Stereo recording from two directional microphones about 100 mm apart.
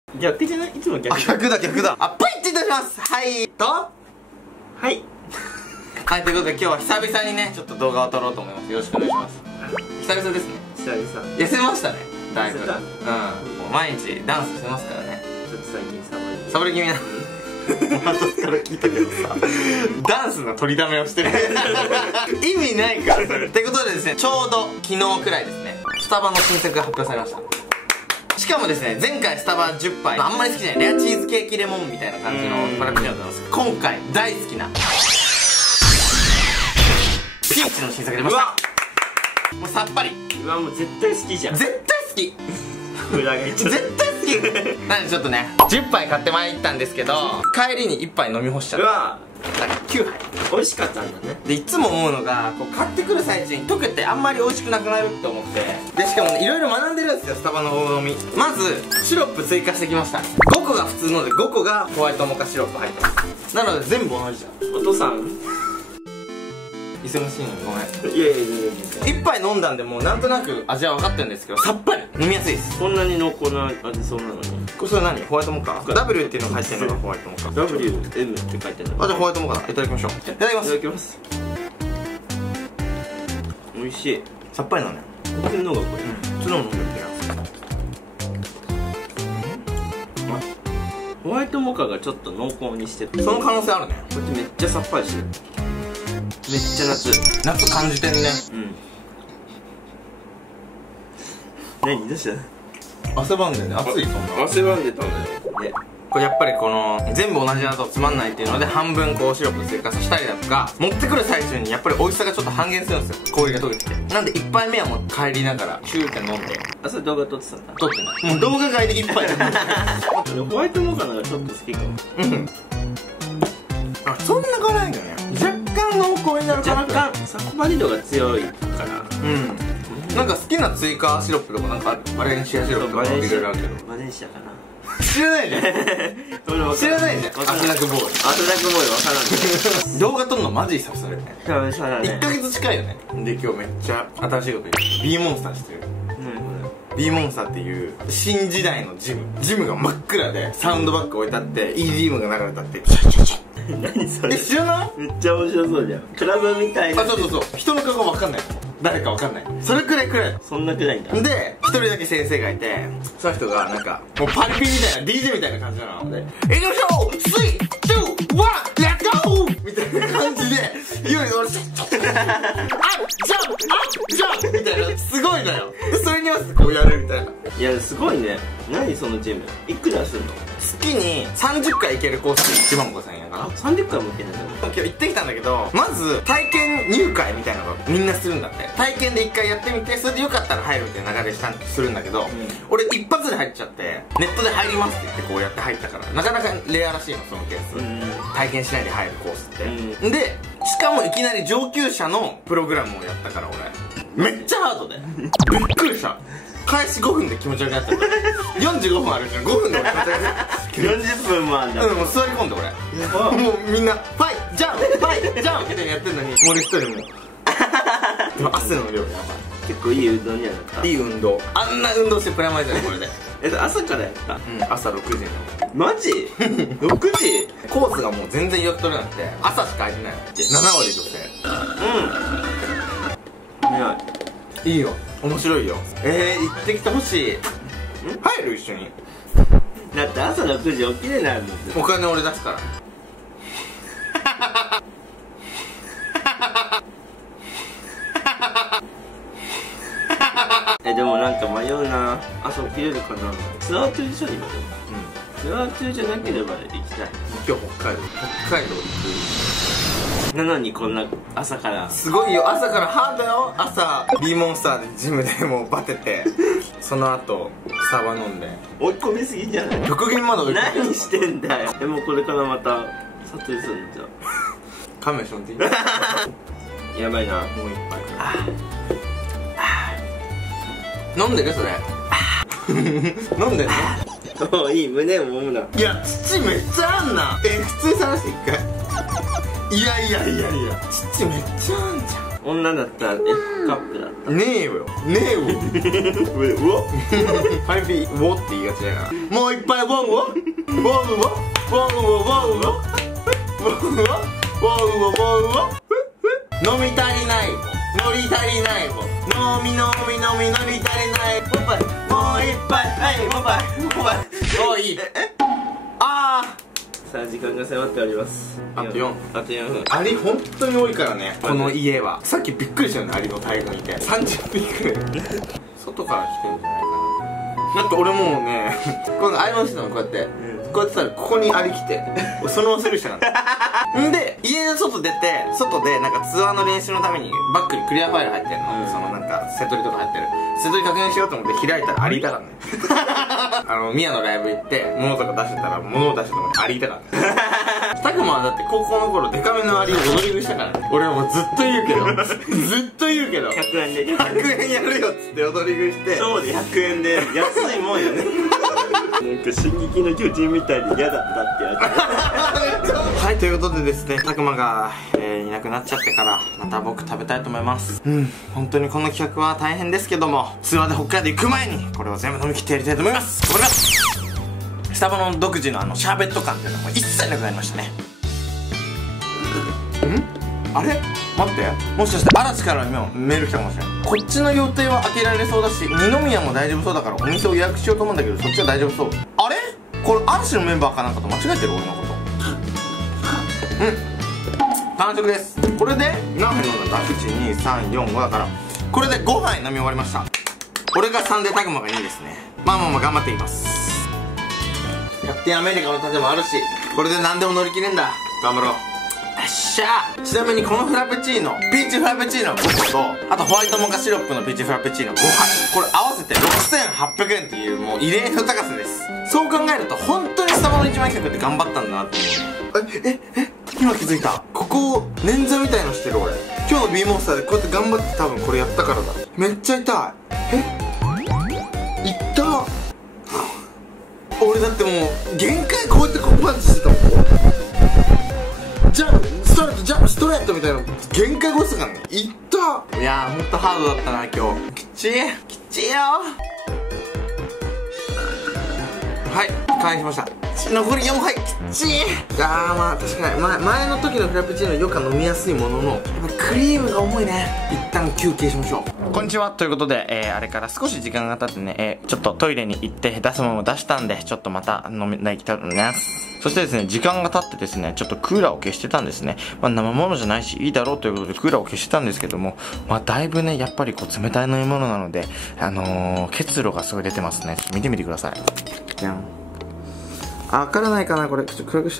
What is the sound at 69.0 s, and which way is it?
Speech, 20° left (ahead or behind).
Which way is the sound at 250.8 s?
5° right (ahead or behind).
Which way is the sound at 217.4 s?
10° right (ahead or behind).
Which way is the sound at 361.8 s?
20° left (ahead or behind).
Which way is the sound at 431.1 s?
Centre (ahead or behind).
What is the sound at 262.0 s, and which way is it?
Speech, 15° left (ahead or behind).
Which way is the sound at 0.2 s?
15° left (ahead or behind).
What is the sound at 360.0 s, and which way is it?
Speech, 10° right (ahead or behind).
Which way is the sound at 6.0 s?
15° left (ahead or behind).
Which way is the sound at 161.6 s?
15° left (ahead or behind).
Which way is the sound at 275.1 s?
10° left (ahead or behind).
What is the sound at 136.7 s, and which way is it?
Speech, 15° left (ahead or behind).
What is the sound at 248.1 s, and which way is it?
Fowl, 15° left (ahead or behind).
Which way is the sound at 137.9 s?
Centre (ahead or behind).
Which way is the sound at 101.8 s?
10° right (ahead or behind).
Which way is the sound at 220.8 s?
20° left (ahead or behind).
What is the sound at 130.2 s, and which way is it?
Speech, 15° left (ahead or behind).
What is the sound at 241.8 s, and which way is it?
Speech, 15° left (ahead or behind).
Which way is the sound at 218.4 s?
20° left (ahead or behind).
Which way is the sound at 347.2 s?
5° right (ahead or behind).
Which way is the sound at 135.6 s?
10° right (ahead or behind).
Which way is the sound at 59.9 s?
Centre (ahead or behind).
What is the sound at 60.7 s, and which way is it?
Speech, 15° left (ahead or behind).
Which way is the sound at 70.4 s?
15° left (ahead or behind).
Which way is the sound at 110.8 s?
15° left (ahead or behind).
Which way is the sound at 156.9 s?
15° left (ahead or behind).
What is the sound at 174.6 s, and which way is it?
Speech, 15° left (ahead or behind).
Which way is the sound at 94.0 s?
Centre (ahead or behind).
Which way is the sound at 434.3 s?
Centre (ahead or behind).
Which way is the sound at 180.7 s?
20° left (ahead or behind).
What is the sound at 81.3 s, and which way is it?
Music, centre (ahead or behind).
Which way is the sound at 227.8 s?
15° left (ahead or behind).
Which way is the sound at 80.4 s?
15° left (ahead or behind).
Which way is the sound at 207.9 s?
5° right (ahead or behind).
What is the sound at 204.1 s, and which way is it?
A woman's voice, 20° left (ahead or behind).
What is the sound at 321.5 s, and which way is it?
Speech, 20° left (ahead or behind).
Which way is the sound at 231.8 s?
10° right (ahead or behind).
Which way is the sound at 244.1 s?
20° left (ahead or behind).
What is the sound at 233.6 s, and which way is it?
Music, centre (ahead or behind).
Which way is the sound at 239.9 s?
10° right (ahead or behind).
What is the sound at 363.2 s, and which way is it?
Speech, centre (ahead or behind).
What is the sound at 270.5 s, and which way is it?
Speech, 10° right (ahead or behind).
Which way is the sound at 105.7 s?
15° left (ahead or behind).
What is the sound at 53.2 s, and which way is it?
Speech, 15° left (ahead or behind).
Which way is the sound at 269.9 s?
15° left (ahead or behind).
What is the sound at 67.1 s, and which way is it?
Speech, centre (ahead or behind).